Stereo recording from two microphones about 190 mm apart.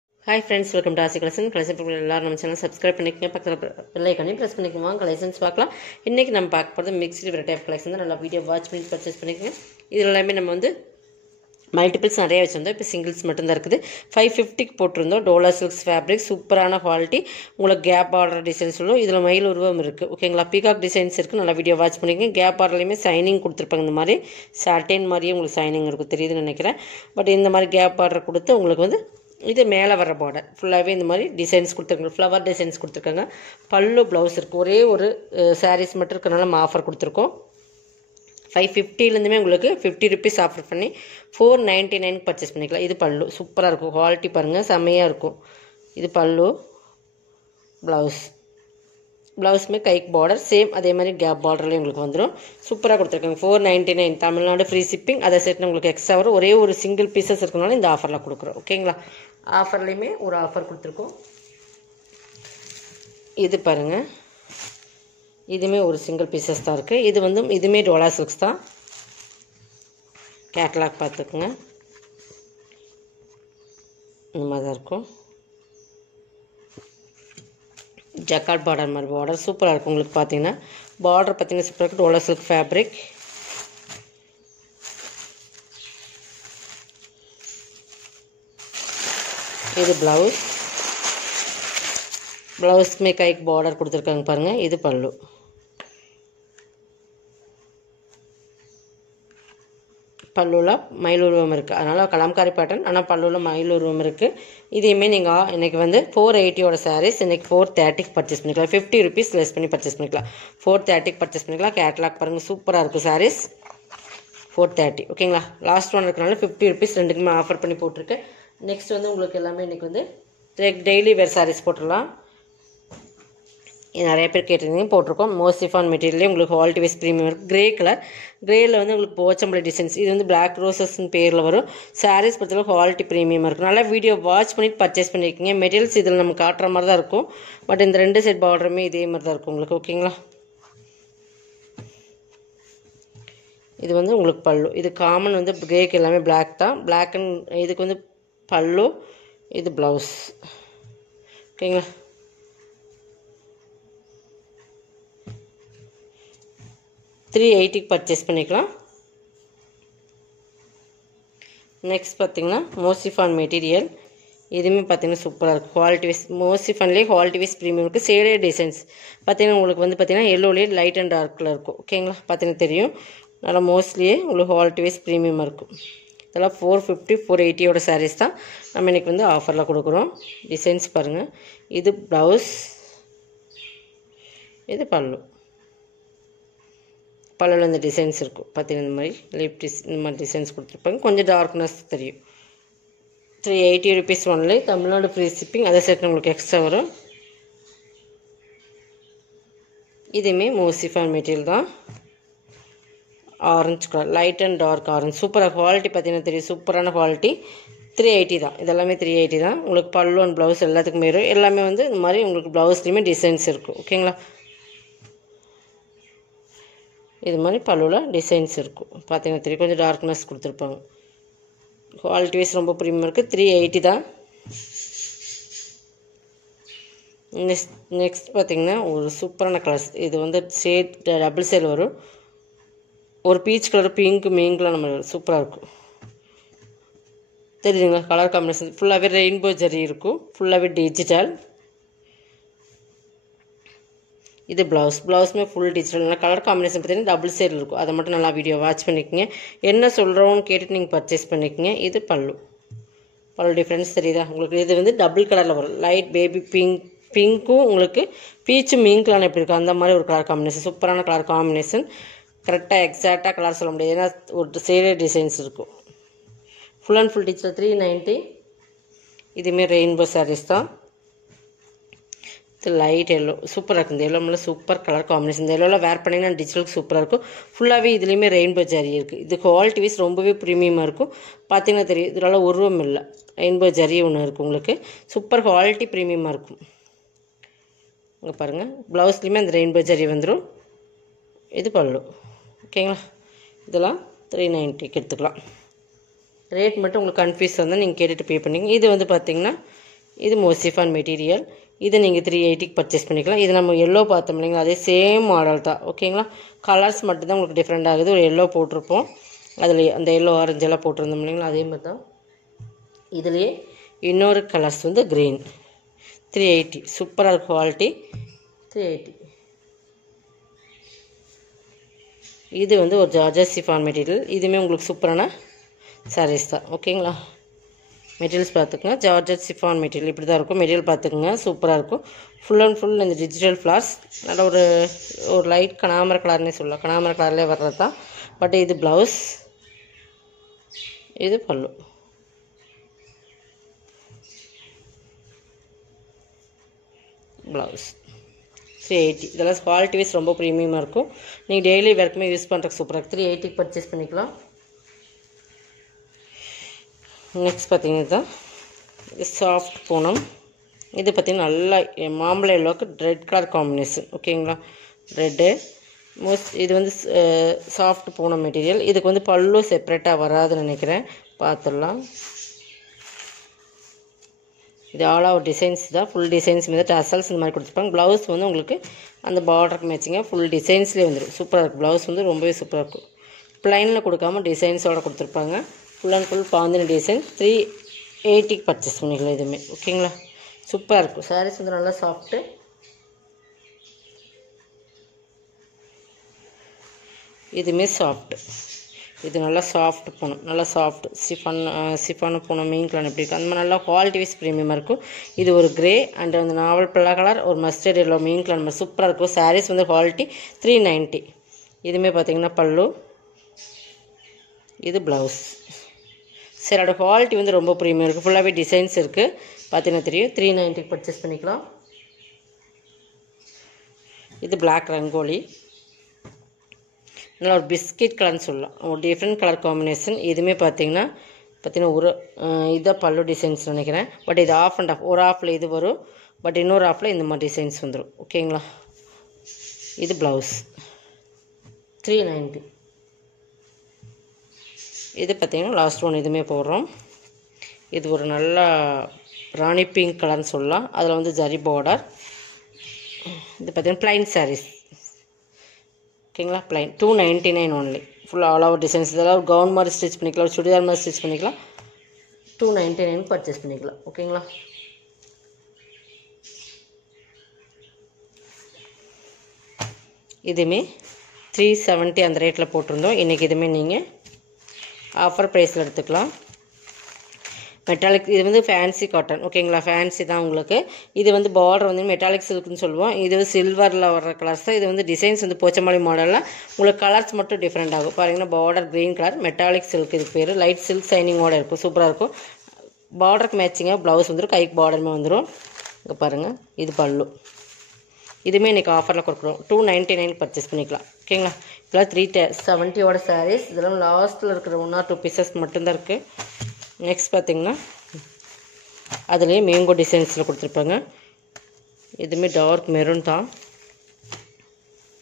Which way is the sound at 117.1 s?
55° left (ahead or behind).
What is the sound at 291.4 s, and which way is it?
A woman's voice, 55° left (ahead or behind).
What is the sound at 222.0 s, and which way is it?
Speech, 40° left (ahead or behind).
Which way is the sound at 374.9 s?
50° left (ahead or behind).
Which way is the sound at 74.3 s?
35° left (ahead or behind).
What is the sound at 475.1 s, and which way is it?
A woman's voice, 45° left (ahead or behind).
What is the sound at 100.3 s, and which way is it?
Speech, 55° left (ahead or behind).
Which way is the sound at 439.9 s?
50° left (ahead or behind).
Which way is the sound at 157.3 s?
35° left (ahead or behind).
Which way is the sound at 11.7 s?
35° left (ahead or behind).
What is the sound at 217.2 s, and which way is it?
A woman's voice, 45° left (ahead or behind).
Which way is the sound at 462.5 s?
65° left (ahead or behind).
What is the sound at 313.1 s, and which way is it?
Speech, 70° left (ahead or behind).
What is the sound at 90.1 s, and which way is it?
Speech, 55° left (ahead or behind).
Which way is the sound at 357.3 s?
35° left (ahead or behind).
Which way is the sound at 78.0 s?
45° left (ahead or behind).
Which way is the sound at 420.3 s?
65° left (ahead or behind).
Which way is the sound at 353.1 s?
65° left (ahead or behind).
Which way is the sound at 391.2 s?
65° left (ahead or behind).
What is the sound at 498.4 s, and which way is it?
Speech, 50° left (ahead or behind).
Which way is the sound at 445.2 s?
45° left (ahead or behind).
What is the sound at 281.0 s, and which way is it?
Speech, 35° left (ahead or behind).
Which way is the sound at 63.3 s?
50° left (ahead or behind).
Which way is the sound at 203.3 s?
45° left (ahead or behind).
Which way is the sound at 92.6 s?
45° left (ahead or behind).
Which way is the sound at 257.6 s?
45° left (ahead or behind).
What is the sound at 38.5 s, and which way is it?
A woman's voice, 50° left (ahead or behind).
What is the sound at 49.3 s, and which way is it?
A woman's voice, 50° left (ahead or behind).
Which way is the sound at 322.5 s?
50° left (ahead or behind).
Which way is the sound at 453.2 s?
40° left (ahead or behind).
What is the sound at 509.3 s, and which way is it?
Speech, 40° left (ahead or behind).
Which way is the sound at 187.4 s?
50° left (ahead or behind).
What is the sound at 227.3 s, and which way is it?
Speech, 45° left (ahead or behind).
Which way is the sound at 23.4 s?
40° left (ahead or behind).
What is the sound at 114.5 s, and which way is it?
Speech, 45° left (ahead or behind).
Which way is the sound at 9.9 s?
45° left (ahead or behind).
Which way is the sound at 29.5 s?
50° left (ahead or behind).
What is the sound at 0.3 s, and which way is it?
A woman's voice, 45° left (ahead or behind).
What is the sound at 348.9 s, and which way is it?
Speech, 40° left (ahead or behind).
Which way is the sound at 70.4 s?
50° left (ahead or behind).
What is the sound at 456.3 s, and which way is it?
A woman's voice, 30° left (ahead or behind).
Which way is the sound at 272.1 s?
50° left (ahead or behind).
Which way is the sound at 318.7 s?
75° left (ahead or behind).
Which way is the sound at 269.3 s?
45° left (ahead or behind).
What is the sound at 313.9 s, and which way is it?
A woman's voice, 50° left (ahead or behind).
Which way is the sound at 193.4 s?
40° left (ahead or behind).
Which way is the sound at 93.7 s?
40° left (ahead or behind).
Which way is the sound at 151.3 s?
40° left (ahead or behind).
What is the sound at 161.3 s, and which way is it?
Speech, 30° left (ahead or behind).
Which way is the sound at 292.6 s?
35° left (ahead or behind).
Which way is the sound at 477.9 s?
50° left (ahead or behind).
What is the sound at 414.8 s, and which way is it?
Speech, 55° left (ahead or behind).